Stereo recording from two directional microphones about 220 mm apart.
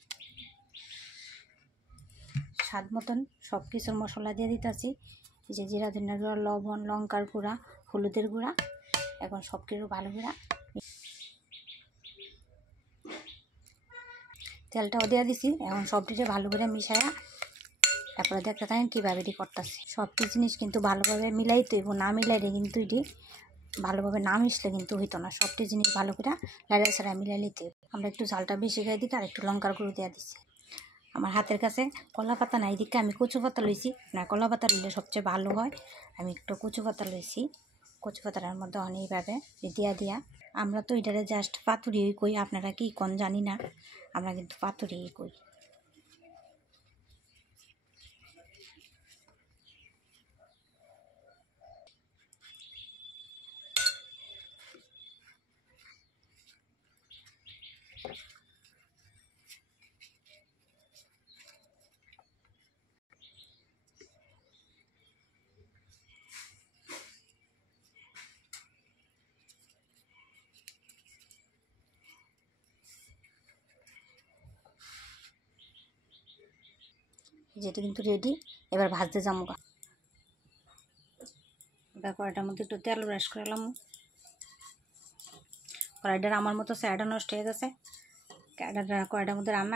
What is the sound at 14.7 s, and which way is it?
A woman's voice, 15° right (ahead or behind).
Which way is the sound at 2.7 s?
15° right (ahead or behind).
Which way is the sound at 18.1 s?
15° right (ahead or behind).